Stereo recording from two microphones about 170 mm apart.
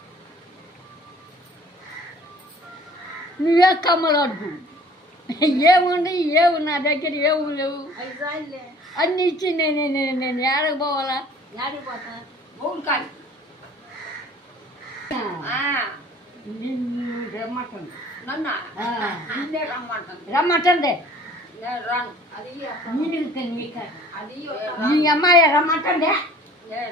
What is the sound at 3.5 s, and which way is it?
A woman's voice, 25° left (ahead or behind).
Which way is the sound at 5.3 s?
20° left (ahead or behind).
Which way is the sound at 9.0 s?
20° left (ahead or behind).